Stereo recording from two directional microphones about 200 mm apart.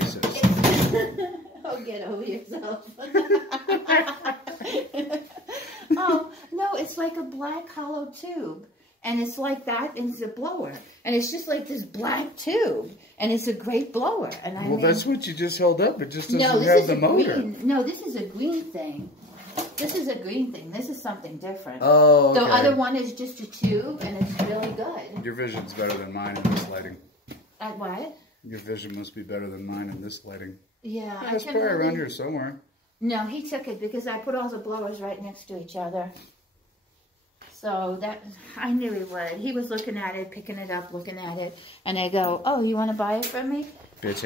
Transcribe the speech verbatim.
Oh, get over yourself. Oh, no, it's like a black hollow tube. And it's like that, and it's a blower. And it's just like this black tube. And it's a great blower. And I well, mean, that's what you just held up. It just doesn't no, have the motor. Green, no, this is a green thing. This is a green thing. This is something different. Oh, okay. The other one is just a tube, and it's really good. Your vision's better than mine in this lighting. At what? Your vision must be better than mine in this lighting. Yeah. yeah it's probably around here somewhere. No, he took it because I put all the blowers right next to each other. So that, I knew he would. He was looking at it, picking it up, looking at it. And I go, oh, you want to buy it from me? Bitch.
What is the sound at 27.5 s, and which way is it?
Speech, 10° left (ahead or behind).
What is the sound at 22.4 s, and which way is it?
A woman's voice, 10° right (ahead or behind).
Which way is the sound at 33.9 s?
15° left (ahead or behind).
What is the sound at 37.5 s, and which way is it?
A woman's voice, 5° left (ahead or behind).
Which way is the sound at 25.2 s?
55° left (ahead or behind).